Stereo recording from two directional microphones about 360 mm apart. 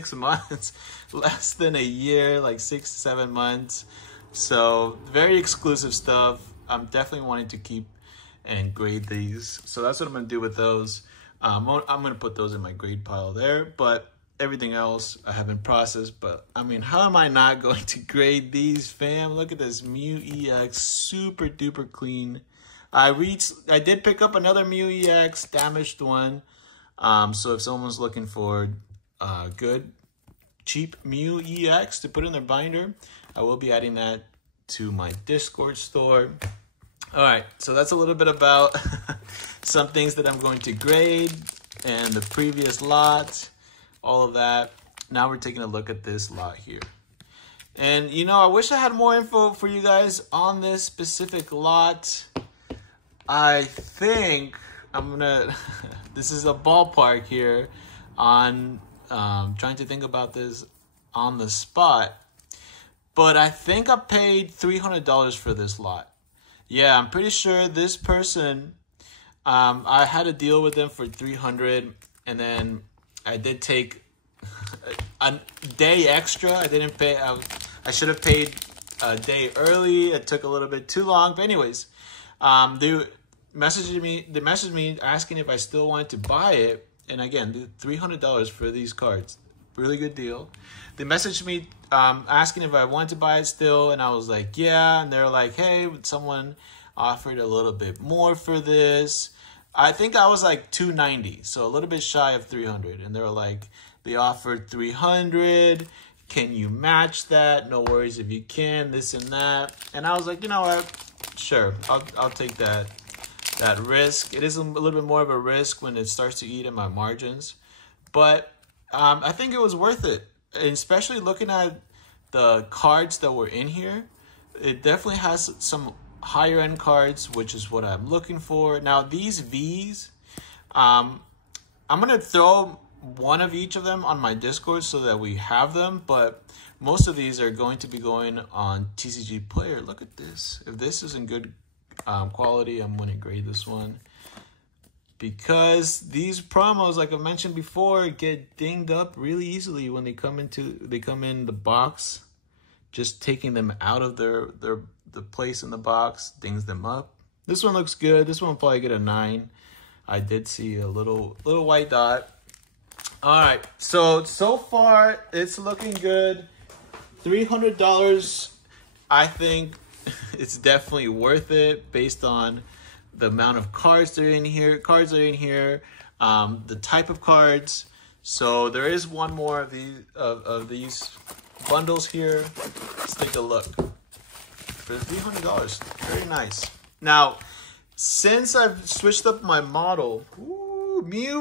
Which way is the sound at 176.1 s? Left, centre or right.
Centre.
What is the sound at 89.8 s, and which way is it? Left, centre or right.
Speech, centre.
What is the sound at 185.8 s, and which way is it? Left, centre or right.
Speech, centre.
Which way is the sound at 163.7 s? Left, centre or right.
Centre.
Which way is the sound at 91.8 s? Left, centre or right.
Centre.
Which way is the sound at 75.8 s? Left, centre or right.
Centre.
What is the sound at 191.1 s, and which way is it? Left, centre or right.
Speech, centre.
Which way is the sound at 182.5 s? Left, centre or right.
Centre.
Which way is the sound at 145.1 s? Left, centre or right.
Centre.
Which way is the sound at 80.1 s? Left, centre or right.
Centre.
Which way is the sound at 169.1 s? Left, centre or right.
Centre.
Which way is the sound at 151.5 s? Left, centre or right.
Centre.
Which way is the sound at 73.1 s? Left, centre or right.
Centre.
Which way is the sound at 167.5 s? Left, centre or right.
Centre.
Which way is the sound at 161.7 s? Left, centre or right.
Centre.